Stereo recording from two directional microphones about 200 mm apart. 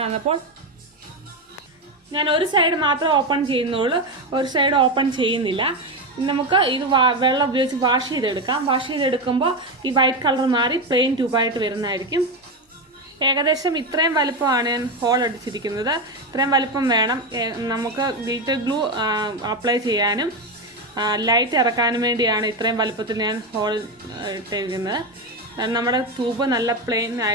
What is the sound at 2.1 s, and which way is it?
A woman's voice, 25° right (ahead or behind).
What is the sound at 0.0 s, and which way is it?
Speech, 30° right (ahead or behind).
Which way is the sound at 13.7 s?
20° right (ahead or behind).